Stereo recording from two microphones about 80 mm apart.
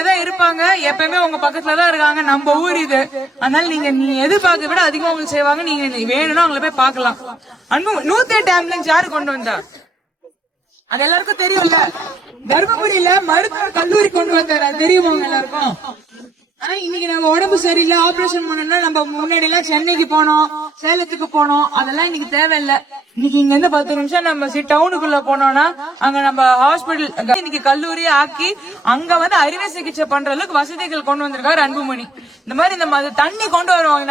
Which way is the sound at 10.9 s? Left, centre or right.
Right.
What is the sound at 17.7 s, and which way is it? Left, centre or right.
A man's voice, right.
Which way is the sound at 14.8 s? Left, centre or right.
Right.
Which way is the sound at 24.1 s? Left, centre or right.
Centre.